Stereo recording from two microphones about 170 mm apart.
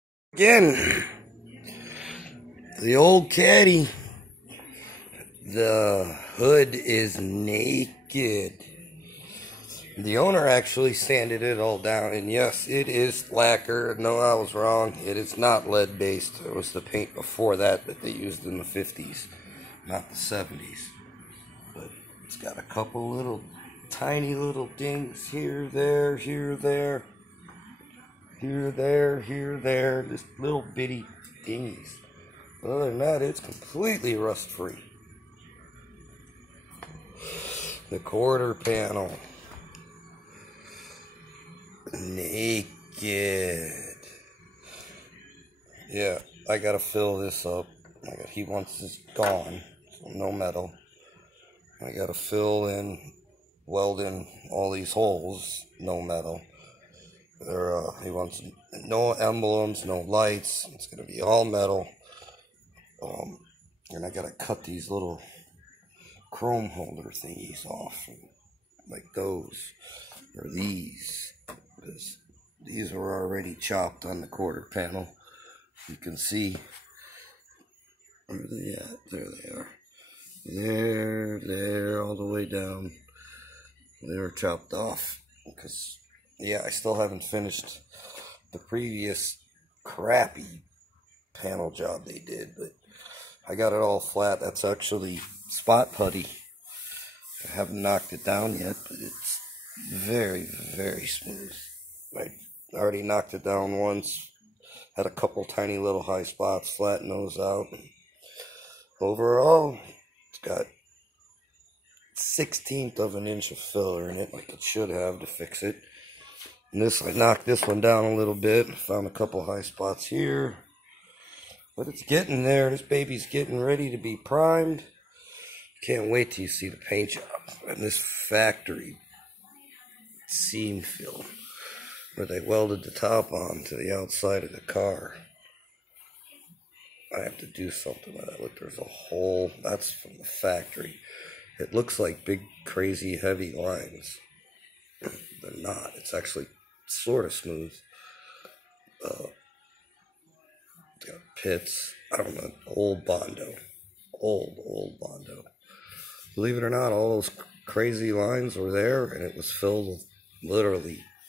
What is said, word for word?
Again, the old caddy. The hood is naked. The owner actually sanded it all down, and yes, it is lacquer. No, I was wrong. It is not lead based. It was the paint before that that they used in the fifties, not the seventies. But it's got a couple little tiny little dings here, there, here, there, here, there, here, there. Just little bitty dingies. Other than that, it's completely rust free. The quarter panel. Naked. Yeah, I gotta fill this up. I got, he wants this gone, so no metal. I gotta fill in, weld in all these holes, no metal. There, uh, he wants no emblems, no lights. It's gonna be all metal. Um, and I gotta cut these little chrome holder thingies off, like those, or these. Because these are already chopped on the quarter panel. You can see. Where are they at? There they are. There, there, all the way down. They were chopped off. Because, yeah, I still haven't finished the previous crappy panel job they did. But I got it all flat. That's actually spot putty. I haven't knocked it down yet, but it's very, very smooth. I already knocked it down once, had a couple tiny little high spots, flattened those out. Overall, it's got sixteenth of an inch of filler in it, like it should have to fix it. And this, I knocked this one down a little bit, found a couple high spots here. But it's getting there. This baby's getting ready to be primed. Can't wait till you see the paint job. And this factory seam fill, where they welded the top on to the outside of the car. I have to do something with that. Look, there's a hole. That's from the factory. It looks like big, crazy, heavy lines. They're not. It's actually sort of smooth. Uh, it's got pits. I don't know. Old Bondo. Old, old Bondo. Believe it or not, all those crazy lines were there, and it was filled with literally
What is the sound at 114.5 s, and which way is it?
Speech, 15° right (ahead or behind).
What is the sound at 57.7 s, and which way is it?
Speech, 25° right (ahead or behind).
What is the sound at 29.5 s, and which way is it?
Speech, 15° left (ahead or behind).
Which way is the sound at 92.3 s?
20° right (ahead or behind).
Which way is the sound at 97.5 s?
15° right (ahead or behind).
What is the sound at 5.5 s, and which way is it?
Speech, 15° left (ahead or behind).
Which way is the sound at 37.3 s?
10° left (ahead or behind).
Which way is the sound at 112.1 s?
15° right (ahead or behind).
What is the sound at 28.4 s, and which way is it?
Speech, 10° left (ahead or behind).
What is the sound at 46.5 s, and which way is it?
Speech, 10° right (ahead or behind).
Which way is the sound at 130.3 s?
10° right (ahead or behind).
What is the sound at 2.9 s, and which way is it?
Speech, 15° left (ahead or behind).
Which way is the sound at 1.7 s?
15° right (ahead or behind).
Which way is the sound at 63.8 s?
15° right (ahead or behind).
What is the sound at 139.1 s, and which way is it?
Speech, 5° right (ahead or behind).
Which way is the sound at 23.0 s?
10° left (ahead or behind).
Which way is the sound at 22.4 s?
15° left (ahead or behind).